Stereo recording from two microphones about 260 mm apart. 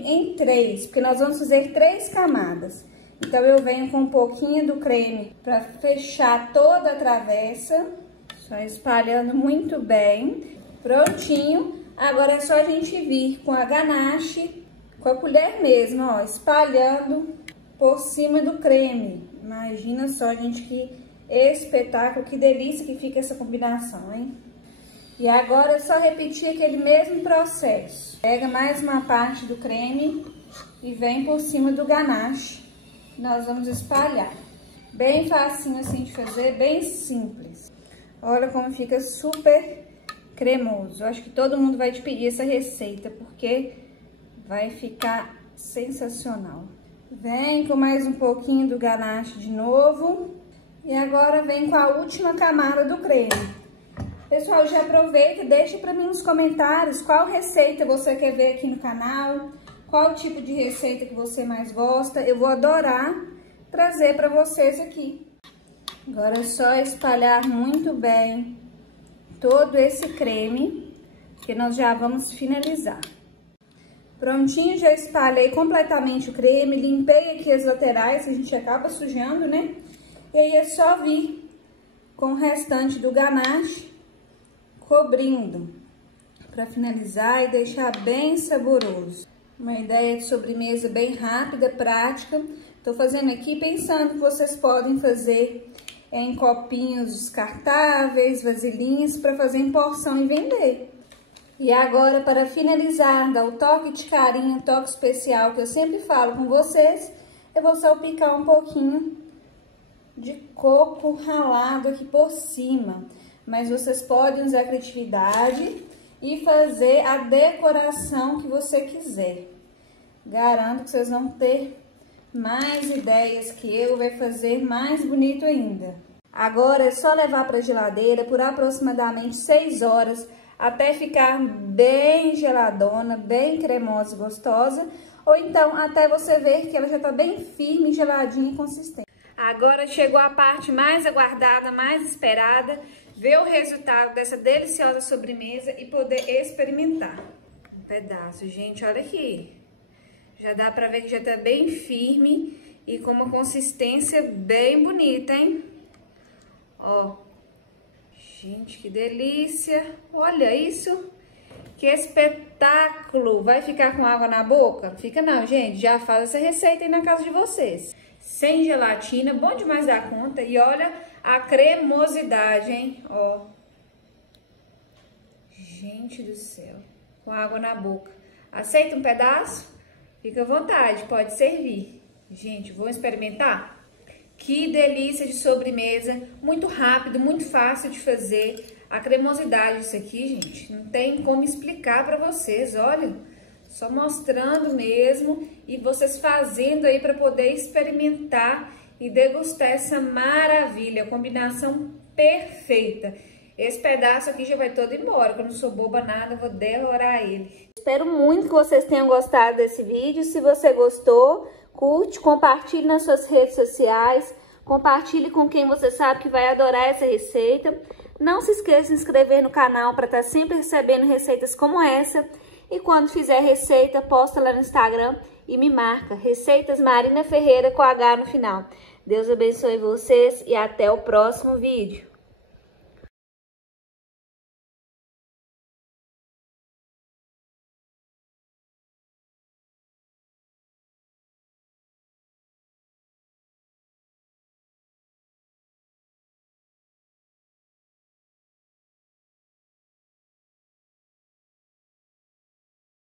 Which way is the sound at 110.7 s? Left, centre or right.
Centre.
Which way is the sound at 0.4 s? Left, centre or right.
Centre.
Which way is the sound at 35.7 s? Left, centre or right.
Left.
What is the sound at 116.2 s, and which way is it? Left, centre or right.
A woman's voice, left.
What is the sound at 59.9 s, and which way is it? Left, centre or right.
A woman's voice, left.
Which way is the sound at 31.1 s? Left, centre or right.
Centre.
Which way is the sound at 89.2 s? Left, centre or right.
Centre.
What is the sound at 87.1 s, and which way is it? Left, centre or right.
A woman's voice, centre.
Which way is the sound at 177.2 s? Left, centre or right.
Left.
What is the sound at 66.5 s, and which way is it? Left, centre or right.
Speech, centre.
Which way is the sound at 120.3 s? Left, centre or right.
Centre.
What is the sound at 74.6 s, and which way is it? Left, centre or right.
A woman's voice, centre.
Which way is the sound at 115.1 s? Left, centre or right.
Centre.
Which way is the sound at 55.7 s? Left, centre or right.
Centre.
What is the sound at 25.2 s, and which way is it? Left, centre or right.
A woman's voice, centre.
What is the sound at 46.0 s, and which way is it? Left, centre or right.
Speech, centre.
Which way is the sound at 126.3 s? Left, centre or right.
Centre.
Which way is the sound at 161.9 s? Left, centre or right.
Left.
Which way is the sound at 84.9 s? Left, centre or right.
Centre.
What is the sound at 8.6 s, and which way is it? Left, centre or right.
A woman's voice, centre.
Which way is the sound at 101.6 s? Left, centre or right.
Centre.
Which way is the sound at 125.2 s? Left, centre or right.
Left.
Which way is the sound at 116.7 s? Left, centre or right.
Centre.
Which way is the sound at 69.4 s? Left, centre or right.
Centre.